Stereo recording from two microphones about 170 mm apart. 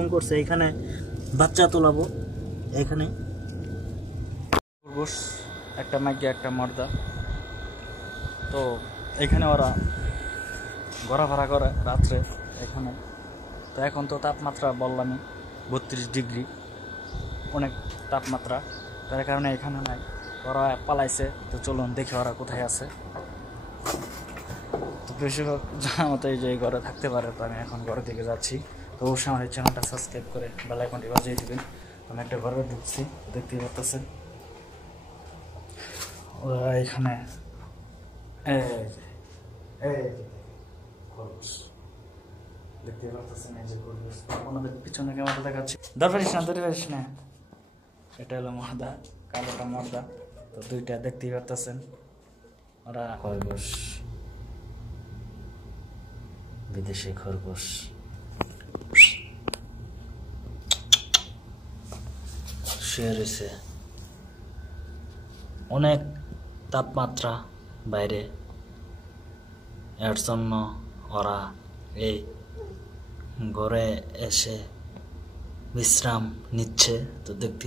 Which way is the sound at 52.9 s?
Centre (ahead or behind).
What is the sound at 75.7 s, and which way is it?
Speech, centre (ahead or behind).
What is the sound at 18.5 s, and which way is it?
Speech, 10° left (ahead or behind).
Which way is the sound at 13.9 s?
35° left (ahead or behind).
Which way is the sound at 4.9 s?
20° left (ahead or behind).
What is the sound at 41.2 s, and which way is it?
Speech, 15° left (ahead or behind).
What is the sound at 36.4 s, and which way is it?
Speech, 10° left (ahead or behind).